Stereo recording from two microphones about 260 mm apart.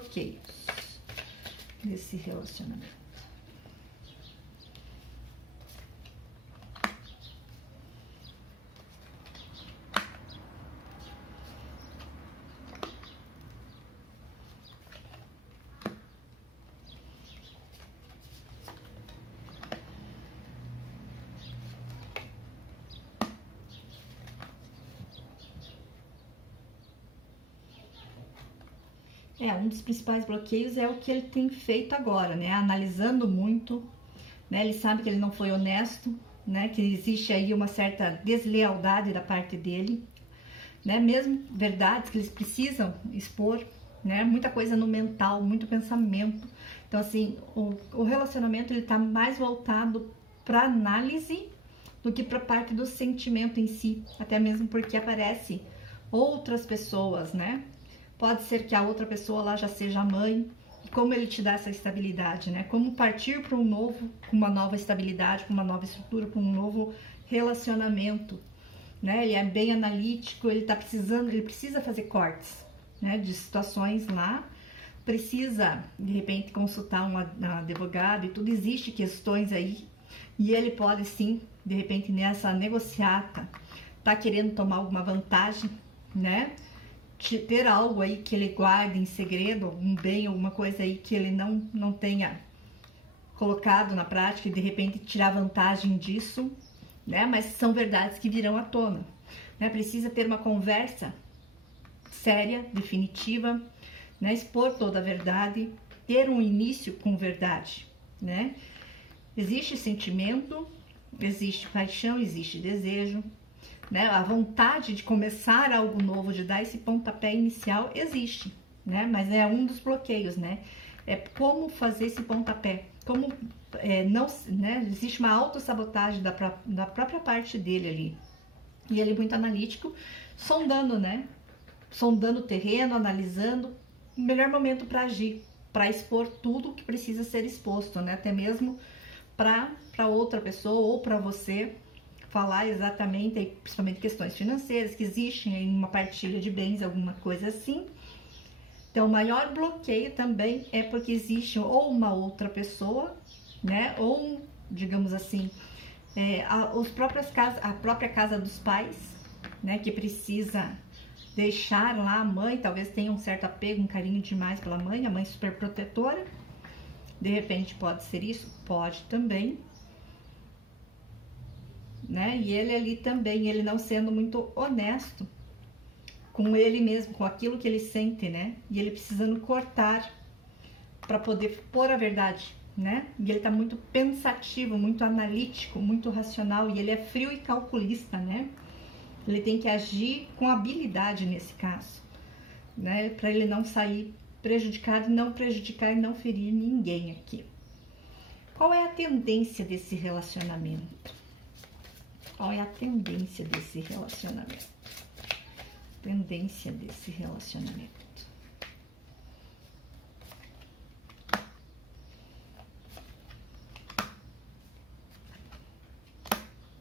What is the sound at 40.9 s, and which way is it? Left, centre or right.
Speech, left.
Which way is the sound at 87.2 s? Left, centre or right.
Left.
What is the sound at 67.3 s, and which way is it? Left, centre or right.
A woman's voice, left.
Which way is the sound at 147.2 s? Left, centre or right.
Left.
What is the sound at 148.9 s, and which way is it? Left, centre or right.
Speech, left.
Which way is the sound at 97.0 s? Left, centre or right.
Left.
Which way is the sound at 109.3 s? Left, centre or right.
Left.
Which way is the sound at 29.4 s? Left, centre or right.
Left.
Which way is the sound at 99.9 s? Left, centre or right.
Left.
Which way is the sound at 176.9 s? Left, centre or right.
Left.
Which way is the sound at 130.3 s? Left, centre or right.
Left.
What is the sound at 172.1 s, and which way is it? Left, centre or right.
Speech, left.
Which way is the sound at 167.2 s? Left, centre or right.
Left.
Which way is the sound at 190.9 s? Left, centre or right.
Left.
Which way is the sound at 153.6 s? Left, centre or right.
Left.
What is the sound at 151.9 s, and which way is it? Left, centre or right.
Speech, left.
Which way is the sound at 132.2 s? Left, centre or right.
Left.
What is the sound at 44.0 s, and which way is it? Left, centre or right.
Speech, left.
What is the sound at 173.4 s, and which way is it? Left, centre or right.
Speech, left.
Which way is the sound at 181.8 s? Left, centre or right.
Left.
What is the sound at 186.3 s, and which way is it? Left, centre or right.
Speech, left.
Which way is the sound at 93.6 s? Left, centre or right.
Left.